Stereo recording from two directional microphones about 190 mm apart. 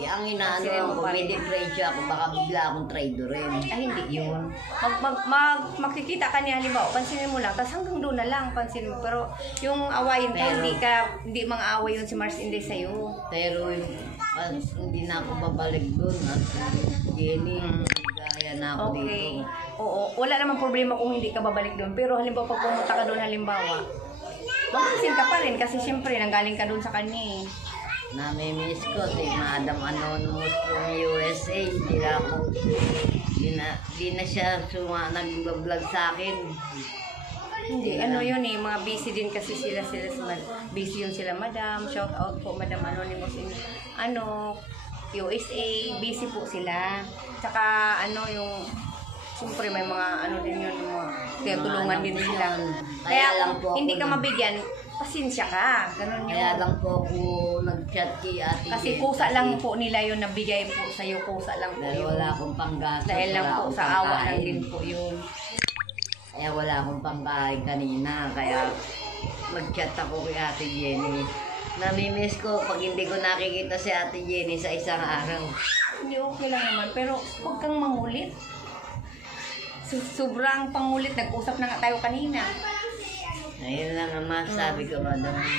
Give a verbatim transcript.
Ang inaano yung bumili-trade siya ako, baka bigla akong trader rin. Ay, hindi yun. Mag, mag, mag, makikita ka niya, halimbawa, pansinin mo lang, tapos hanggang doon na lang, pansinin mo. Pero yung awayin ka, hindi ka, hindi mga away yun si Mars hindi sa'yo. Pero yung, uh, hindi na ako babalik doon, at Jenny, hmm. gaya na ako okay. dito. Oo, wala namang problema kung hindi ka babalik doon. Pero halimbawa, pag pumunta ka doon, halimbawa, mapansin ka pa rin, kasi siyempre, nanggaling ka doon sa kanya eh. Namimiss ko si Madam Anonymous from U S A. Hindi na ako, di na, di na siya suma, nag-vlog sa akin. Hindi, ano yun eh, mga busy din kasi sila, sila, busy yun sila Madam. Shout out po Madam Anonymous in, ano, U S A, busy po sila. Tsaka ano yung, siyempre may mga ano din yun, mga, kaya tulungan din sila. Kaya, kaya lang po hindi ka mabigyan, pasensya ka. Ganun yun. Kaya lang po ako nag-chat kay ate. Kasi kusa lang po nila yun, nabigay po sa'yo, kusa lang po yun. Wala akong panggastos. Dahil lang po sa awa lang din po yun. Kaya wala akong pangkain kanina. Kaya mag-chat ako kay ate Jenny. Namimiss ko pag hindi ko nakikita si ate Jenny sa isang araw. Hindi okay lang naman, pero huwag kang mangulit. Sobrang pangulit, nag-usap na nga tayo kanina. Ayun lang ang masabi ko, Madam.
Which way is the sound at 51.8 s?
Centre (ahead or behind).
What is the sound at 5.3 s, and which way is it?
A woman's voice, 5° left (ahead or behind).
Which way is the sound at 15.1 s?
25° right (ahead or behind).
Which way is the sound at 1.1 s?
20° right (ahead or behind).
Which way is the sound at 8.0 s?
5° left (ahead or behind).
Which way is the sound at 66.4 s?
20° right (ahead or behind).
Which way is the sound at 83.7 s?
Centre (ahead or behind).